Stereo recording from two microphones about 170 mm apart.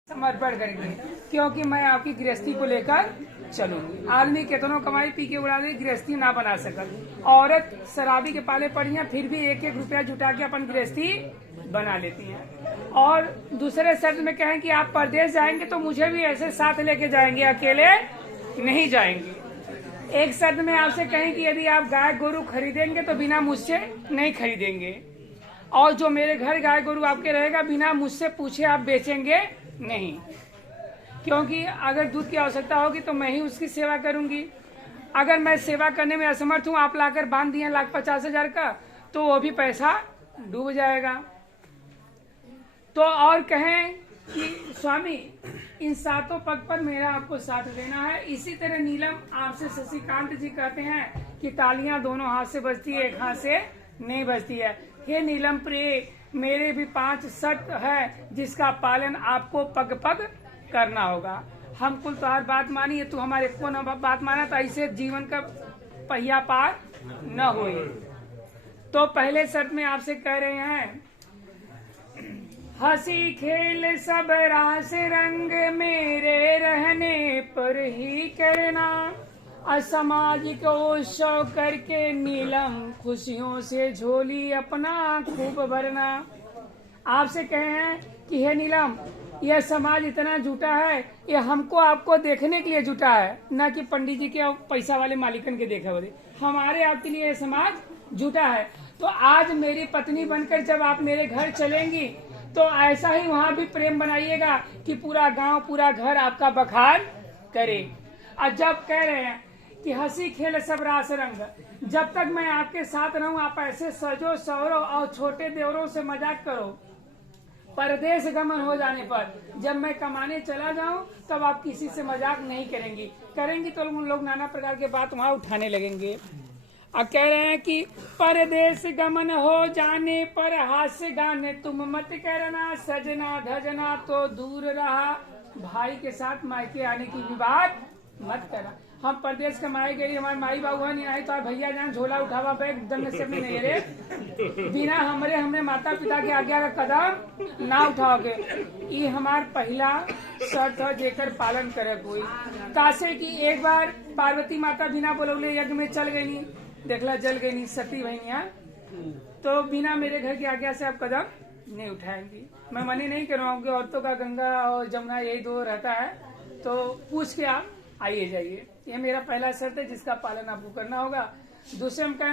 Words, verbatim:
समर्पण करेंगे, क्योंकि मैं आपकी गृहस्थी को लेकर चलूंगी। आदमी कितनों कमाई पी के उड़ा दे, गृहस्थी ना बना सकत। औरत शराबी के पाले पड़ी है, फिर भी एक एक रुपया जुटा के अपन गृहस्थी बना लेती हैं। और दूसरे शब्द में कहें कि आप परदेश जाएंगे तो मुझे भी ऐसे साथ लेके जाएंगे, अकेले नहीं जाएंगे। एक शब्द में आपसे कहें कि यदि आप गाय गोरु खरीदेंगे तो बिना मुझसे नहीं खरीदेंगे, और जो मेरे घर गाय गोरु आपके रहेगा बिना मुझसे पूछे आप बेचेंगे नहीं, क्योंकि अगर दूध की आवश्यकता होगी तो मैं ही उसकी सेवा करूंगी। अगर मैं सेवा करने में असमर्थ हूँ, आप लाकर बांध दिए लाख पचास हजार का, तो वो भी पैसा डूब जाएगा। तो और कहें कि स्वामी इन सातों पद पर मेरा आपको साथ देना है। इसी तरह नीलम आपसे शशिकांत जी कहते हैं कि तालियां दोनों हाथ से बजती है, एक हाथ से नहीं बजती है। हे नीलम प्रिय, मेरे भी पांच शर्त है जिसका पालन आपको पग पग करना होगा। हम कुल तुम्हारी बात मानी है, तू हमारे को न बात माना, तो ऐसे जीवन का पहिया पार न होए। तो पहले शर्त में आपसे कह रहे हैं, हंसी खेल सब रास रंग मेरे रहने पर ही करना, असामाजिक उत्सव करके नीलम खुशियों से झोली अपना खूब भरना। आपसे कहे हैं कि हे नीलम, यह समाज इतना जुटा है, ये हमको आपको देखने के लिए जुटा है, न कि पंडित जी के और पैसा वाले मालिकन के देखा बोले। हमारे आपके लिए यह समाज जुटा है। तो आज मेरी पत्नी बनकर जब आप मेरे घर चलेंगी तो ऐसा ही वहाँ भी प्रेम बनाइएगा कि पूरा गांव पूरा घर आपका बखान करे। और जब कह रहे हैं कि हंसी खेल सब रास रंग, जब तक मैं आपके साथ रहूं आप ऐसे सजो सवरो और छोटे देवरों से मजाक करो। परदेश गमन हो जाने पर जब मैं कमाने चला जाऊं तब आप किसी से मजाक नहीं करेंगी, करेंगी तो उन लोग नाना प्रकार के बात वहां उठाने लगेंगे। अब कह रहे हैं कि परदेश गमन हो जाने पर हास्य गाने तुम मत करना, सजना धजना तो दूर रहा, भाई के साथ मायके आने की भी बात मत करना। हम परदेश कमाए गए, हमारे माई बाबू नहीं आए तो भैया जान झोला उठावा पे एकदम से अपने नहीं रे, बिना हमरे हमने माता पिता के आज्ञा का कदम ना उठाओगे। ये हमार पहला शर्त है जेकर पालन करे कोई। कासे की एक बार पार्वती माता बिना बोलौले यज्ञ में चल गई, नहीं देखला जल गई नहीं सती भैया, तो बिना मेरे घर की आज्ञा से आप कदम नहीं उठाएंगी। मैं मनी नहीं करवाऊंगी, औरतों का गंगा और जमुना यही दो रहता है, तो पूछ के आप आइए जाइए। ये मेरा पहला शर्त है जिसका पालन आपको करना होगा। दूसरे में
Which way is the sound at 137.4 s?
15° left (ahead or behind).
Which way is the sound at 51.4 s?
20° left (ahead or behind).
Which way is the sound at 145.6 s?
20° left (ahead or behind).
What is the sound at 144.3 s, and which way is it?
Speech, 45° left (ahead or behind).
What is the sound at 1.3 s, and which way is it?
A woman's voice, 20° left (ahead or behind).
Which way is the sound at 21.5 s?
15° left (ahead or behind).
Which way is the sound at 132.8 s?
20° left (ahead or behind).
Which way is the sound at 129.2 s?
45° left (ahead or behind).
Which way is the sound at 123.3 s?
20° left (ahead or behind).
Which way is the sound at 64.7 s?
5° left (ahead or behind).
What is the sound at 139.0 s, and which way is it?
Speech, 25° left (ahead or behind).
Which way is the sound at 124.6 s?
40° left (ahead or behind).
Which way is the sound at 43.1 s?
5° left (ahead or behind).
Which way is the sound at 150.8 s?
15° left (ahead or behind).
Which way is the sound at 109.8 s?
15° left (ahead or behind).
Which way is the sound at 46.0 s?
20° left (ahead or behind).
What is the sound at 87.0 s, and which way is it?
A woman's voice, 20° left (ahead or behind).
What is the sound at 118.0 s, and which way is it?
A woman's voice, 20° left (ahead or behind).